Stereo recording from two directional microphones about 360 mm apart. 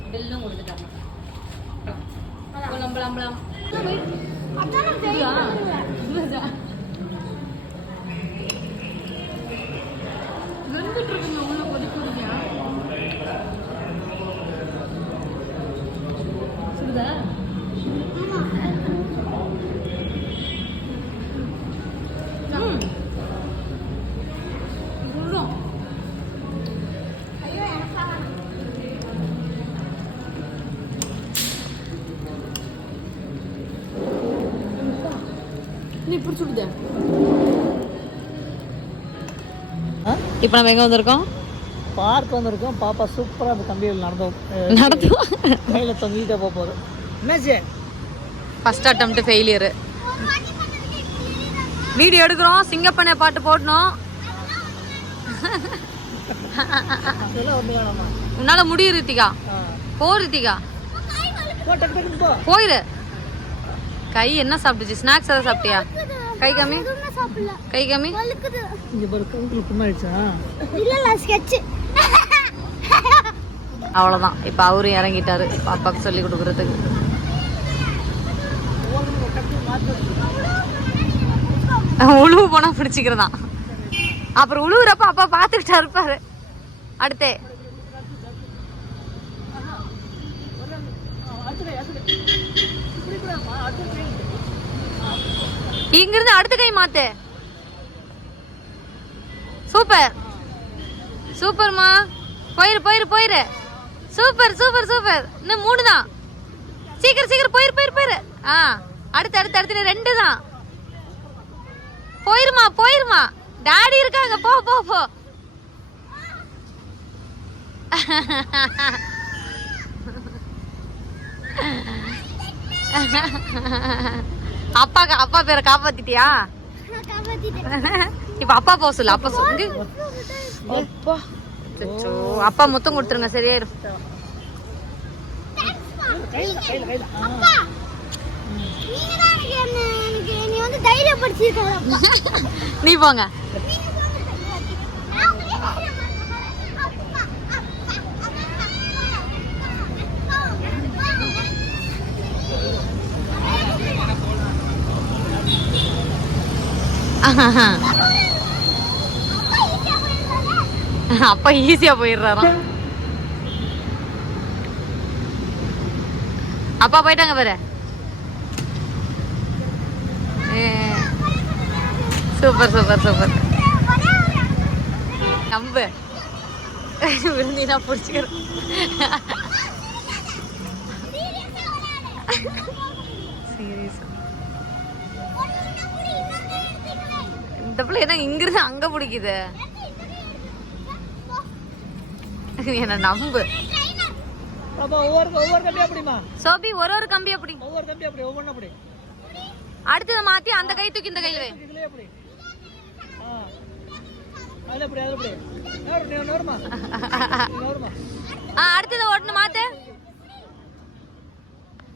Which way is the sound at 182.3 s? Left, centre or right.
Centre.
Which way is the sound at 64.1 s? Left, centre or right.
Centre.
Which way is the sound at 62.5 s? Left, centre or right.
Centre.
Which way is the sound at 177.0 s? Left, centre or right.
Centre.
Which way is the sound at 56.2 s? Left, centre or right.
Centre.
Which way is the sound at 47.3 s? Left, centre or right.
Left.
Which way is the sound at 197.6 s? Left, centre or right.
Left.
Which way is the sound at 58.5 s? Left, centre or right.
Centre.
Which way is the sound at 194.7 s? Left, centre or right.
Left.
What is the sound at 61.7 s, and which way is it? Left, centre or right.
Speech, left.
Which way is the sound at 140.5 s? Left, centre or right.
Centre.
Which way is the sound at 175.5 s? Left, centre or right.
Centre.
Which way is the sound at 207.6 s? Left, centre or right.
Left.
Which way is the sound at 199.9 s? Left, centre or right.
Centre.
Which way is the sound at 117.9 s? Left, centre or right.
Centre.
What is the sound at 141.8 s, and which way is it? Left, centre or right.
Speech, centre.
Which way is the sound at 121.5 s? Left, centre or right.
Centre.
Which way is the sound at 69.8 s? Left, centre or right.
Left.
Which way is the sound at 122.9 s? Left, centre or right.
Centre.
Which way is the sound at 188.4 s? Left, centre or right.
Centre.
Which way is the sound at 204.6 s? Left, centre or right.
Left.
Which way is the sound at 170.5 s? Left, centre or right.
Centre.